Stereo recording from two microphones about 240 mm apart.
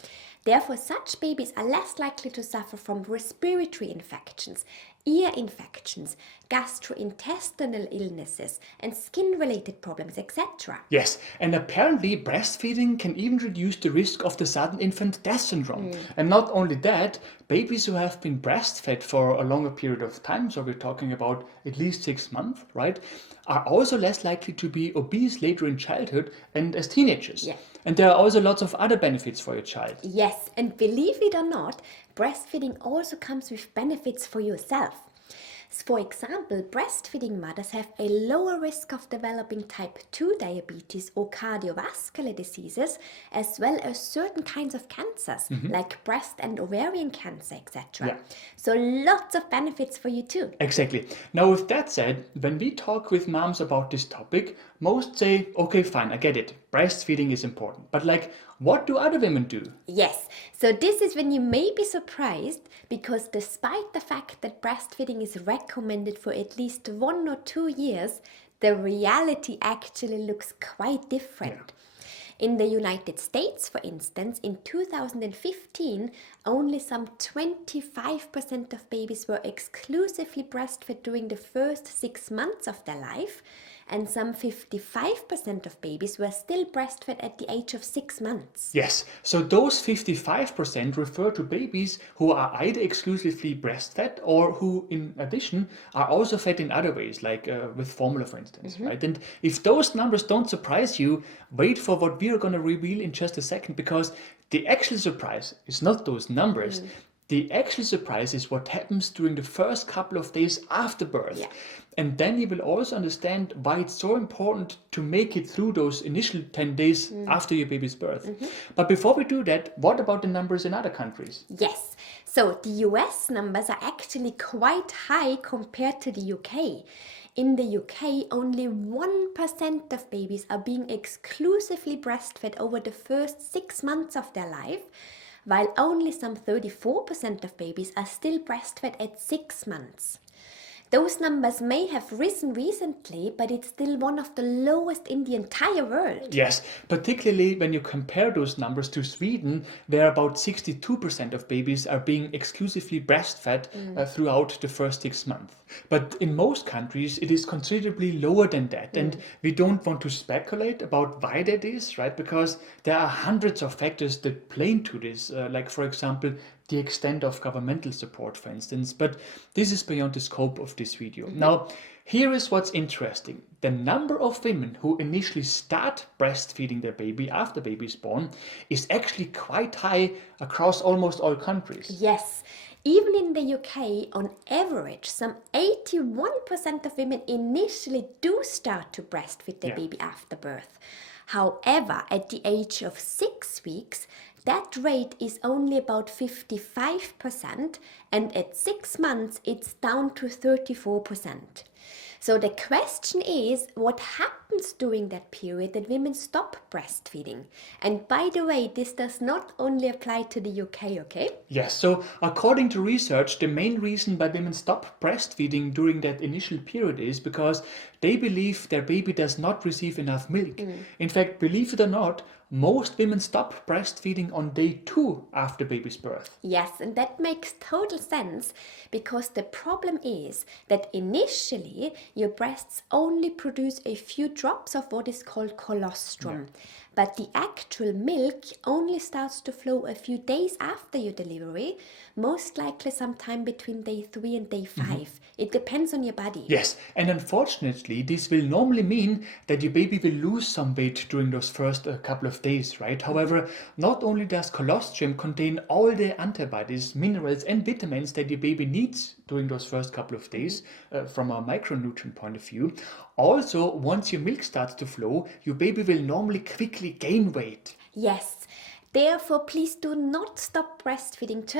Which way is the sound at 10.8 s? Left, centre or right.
Left.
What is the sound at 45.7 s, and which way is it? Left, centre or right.
A woman's voice, right.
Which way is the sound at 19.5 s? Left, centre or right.
Centre.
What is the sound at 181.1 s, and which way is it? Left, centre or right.
Speech, centre.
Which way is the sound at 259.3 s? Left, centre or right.
Centre.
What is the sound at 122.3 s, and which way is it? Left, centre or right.
A woman's voice, right.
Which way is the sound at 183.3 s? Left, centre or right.
Right.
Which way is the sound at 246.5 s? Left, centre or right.
Left.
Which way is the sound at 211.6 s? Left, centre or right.
Left.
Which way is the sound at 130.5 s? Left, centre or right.
Right.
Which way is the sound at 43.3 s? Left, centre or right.
Right.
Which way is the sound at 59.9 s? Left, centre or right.
Right.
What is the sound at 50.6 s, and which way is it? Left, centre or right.
Speech, left.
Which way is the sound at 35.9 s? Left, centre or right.
Right.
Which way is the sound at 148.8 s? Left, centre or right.
Centre.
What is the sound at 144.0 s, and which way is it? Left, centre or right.
A woman's voice, right.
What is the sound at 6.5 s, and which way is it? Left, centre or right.
Speech, right.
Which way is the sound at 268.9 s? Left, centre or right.
Right.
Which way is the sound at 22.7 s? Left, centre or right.
Left.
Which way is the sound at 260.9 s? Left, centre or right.
Left.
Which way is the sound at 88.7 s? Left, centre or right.
Left.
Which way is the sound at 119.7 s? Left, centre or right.
Centre.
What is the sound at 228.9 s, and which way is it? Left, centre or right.
A woman's voice, right.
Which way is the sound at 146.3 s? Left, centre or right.
Left.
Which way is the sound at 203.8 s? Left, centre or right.
Right.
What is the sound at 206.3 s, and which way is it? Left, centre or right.
A woman's voice, right.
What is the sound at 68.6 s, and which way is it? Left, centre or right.
A woman's voice, right.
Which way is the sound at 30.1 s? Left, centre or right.
Right.